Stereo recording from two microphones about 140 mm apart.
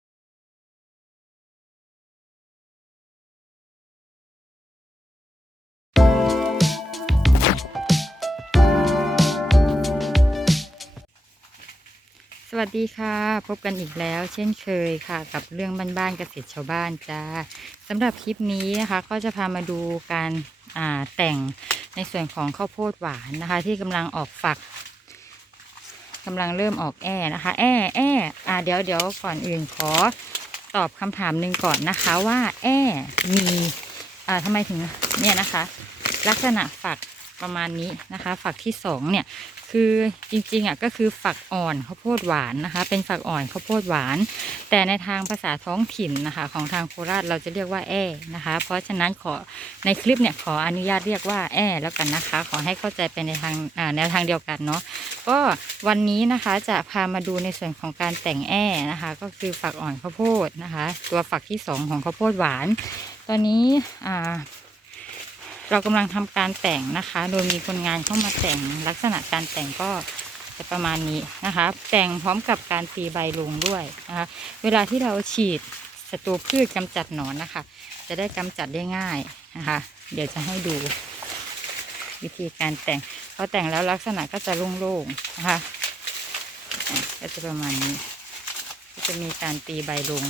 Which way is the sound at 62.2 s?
10° left (ahead or behind).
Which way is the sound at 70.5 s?
10° right (ahead or behind).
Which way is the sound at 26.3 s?
20° left (ahead or behind).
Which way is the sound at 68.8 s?
20° right (ahead or behind).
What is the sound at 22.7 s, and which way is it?
Speech, 5° right (ahead or behind).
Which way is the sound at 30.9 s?
5° left (ahead or behind).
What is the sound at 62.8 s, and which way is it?
Speech, 25° left (ahead or behind).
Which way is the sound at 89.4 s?
10° right (ahead or behind).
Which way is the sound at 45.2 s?
Centre (ahead or behind).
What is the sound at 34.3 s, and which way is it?
Speech, 20° left (ahead or behind).